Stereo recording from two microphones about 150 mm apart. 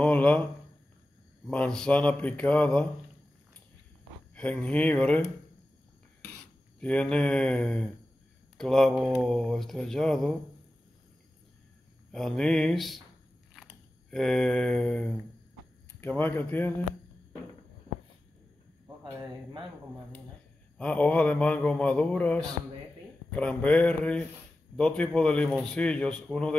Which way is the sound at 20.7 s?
10° left (ahead or behind).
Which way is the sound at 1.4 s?
5° left (ahead or behind).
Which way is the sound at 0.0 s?
10° left (ahead or behind).